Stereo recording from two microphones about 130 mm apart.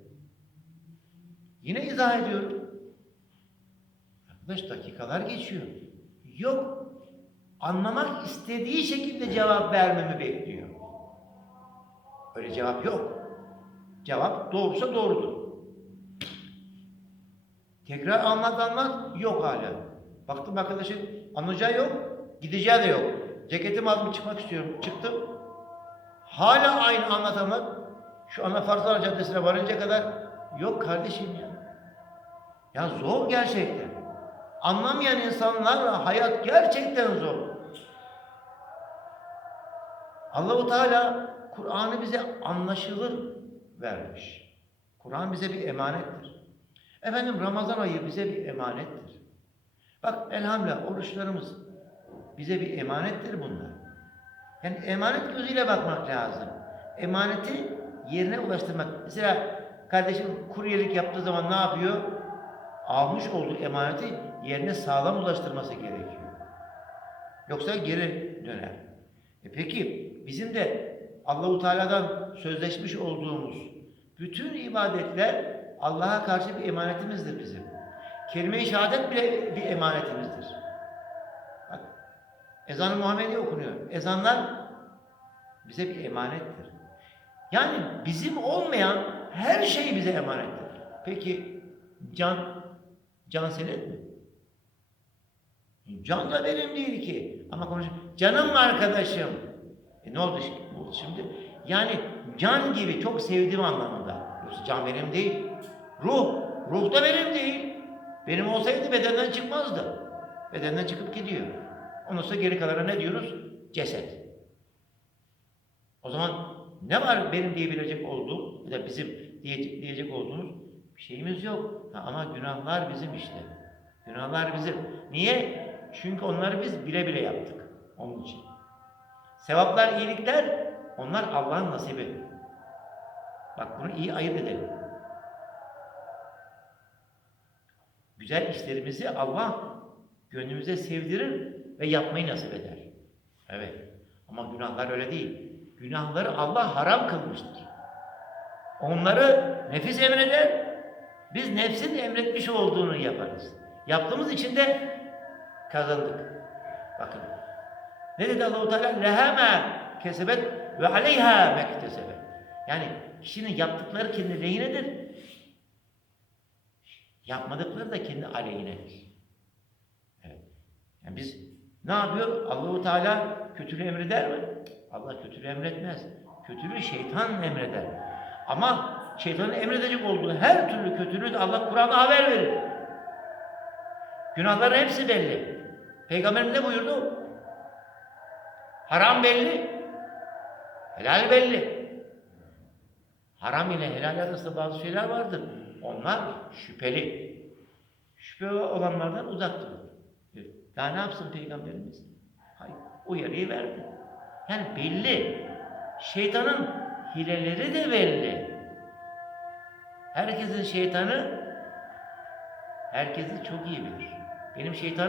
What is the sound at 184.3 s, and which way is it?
A man's voice, 25° right (ahead or behind).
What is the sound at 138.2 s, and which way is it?
A man's voice, 25° right (ahead or behind).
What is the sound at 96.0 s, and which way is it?
A man's voice, 25° right (ahead or behind).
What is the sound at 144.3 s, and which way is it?
A man's voice, 30° right (ahead or behind).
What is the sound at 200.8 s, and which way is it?
A man's voice, 25° right (ahead or behind).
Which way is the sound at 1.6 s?
25° right (ahead or behind).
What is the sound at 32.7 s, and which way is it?
A man's voice, 25° right (ahead or behind).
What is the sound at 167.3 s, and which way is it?
A man's voice, 30° right (ahead or behind).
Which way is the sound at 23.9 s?
30° right (ahead or behind).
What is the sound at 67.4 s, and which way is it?
Speech, 25° right (ahead or behind).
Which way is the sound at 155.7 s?
30° right (ahead or behind).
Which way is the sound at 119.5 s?
30° right (ahead or behind).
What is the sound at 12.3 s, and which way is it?
A man's voice, 25° right (ahead or behind).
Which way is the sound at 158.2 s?
30° right (ahead or behind).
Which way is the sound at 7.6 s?
30° right (ahead or behind).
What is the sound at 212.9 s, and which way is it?
A man's voice, 25° right (ahead or behind).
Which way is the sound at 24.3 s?
30° right (ahead or behind).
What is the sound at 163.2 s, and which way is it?
A man's voice, 25° right (ahead or behind).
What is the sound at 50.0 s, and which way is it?
Speech, 30° right (ahead or behind).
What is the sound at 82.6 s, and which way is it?
A man's voice, 30° right (ahead or behind).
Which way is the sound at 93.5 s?
30° right (ahead or behind).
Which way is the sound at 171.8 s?
25° right (ahead or behind).